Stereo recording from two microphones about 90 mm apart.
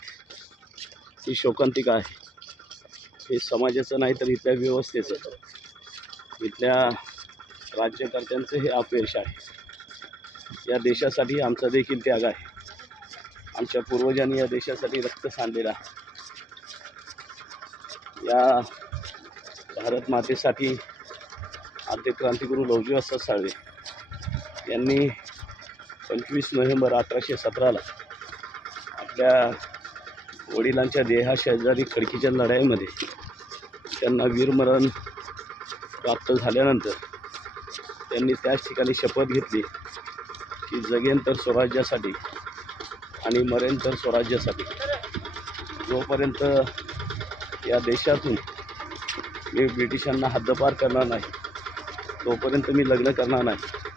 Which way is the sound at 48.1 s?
30° left (ahead or behind).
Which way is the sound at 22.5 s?
45° left (ahead or behind).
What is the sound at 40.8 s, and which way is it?
Speech, 35° left (ahead or behind).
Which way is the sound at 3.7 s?
35° left (ahead or behind).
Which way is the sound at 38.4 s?
30° left (ahead or behind).